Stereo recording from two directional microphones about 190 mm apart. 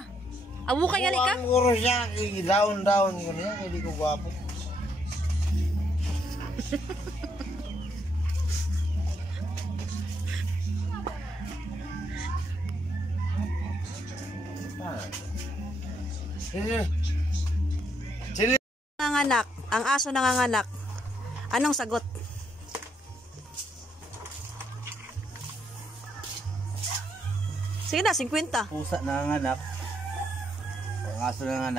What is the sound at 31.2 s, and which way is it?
Speech, centre (ahead or behind).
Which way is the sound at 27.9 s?
Centre (ahead or behind).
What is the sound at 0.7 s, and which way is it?
A woman's voice, 5° left (ahead or behind).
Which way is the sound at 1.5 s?
35° left (ahead or behind).